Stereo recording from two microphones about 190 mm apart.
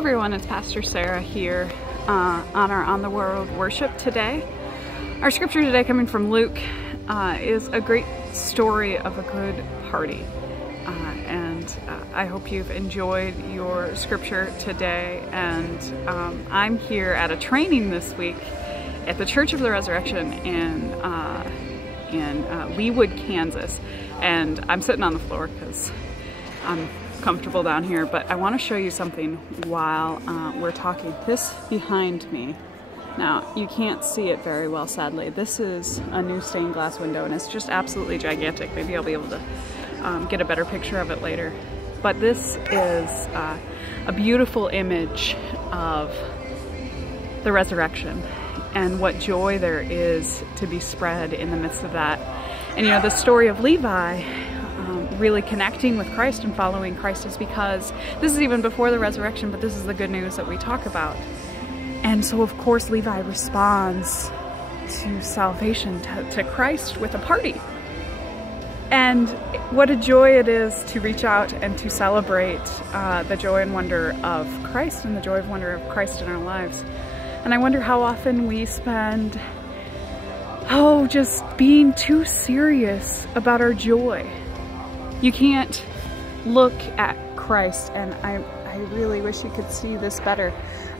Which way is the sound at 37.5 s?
5° left (ahead or behind).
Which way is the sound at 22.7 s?
5° left (ahead or behind).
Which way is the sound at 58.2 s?
5° left (ahead or behind).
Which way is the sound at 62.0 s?
10° left (ahead or behind).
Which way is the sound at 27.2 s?
5° left (ahead or behind).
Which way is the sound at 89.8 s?
20° left (ahead or behind).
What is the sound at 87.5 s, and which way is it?
A woman's voice, 20° left (ahead or behind).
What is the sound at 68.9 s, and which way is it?
Speech, 10° left (ahead or behind).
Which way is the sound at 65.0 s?
10° left (ahead or behind).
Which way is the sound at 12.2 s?
5° left (ahead or behind).